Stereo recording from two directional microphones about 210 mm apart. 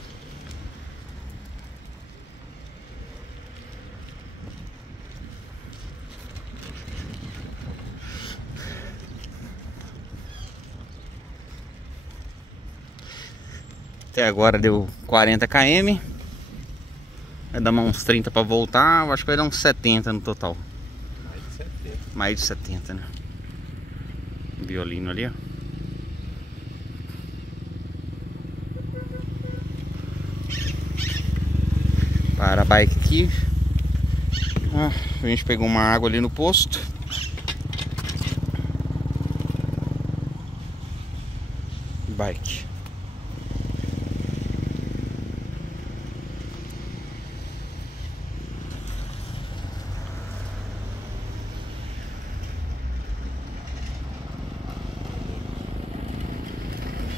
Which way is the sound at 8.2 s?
25° left (ahead or behind).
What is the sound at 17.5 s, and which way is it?
Speech, 10° left (ahead or behind).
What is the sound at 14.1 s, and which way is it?
Speech, 15° left (ahead or behind).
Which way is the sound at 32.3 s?
15° left (ahead or behind).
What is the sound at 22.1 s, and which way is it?
Speech, 15° left (ahead or behind).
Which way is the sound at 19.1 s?
15° left (ahead or behind).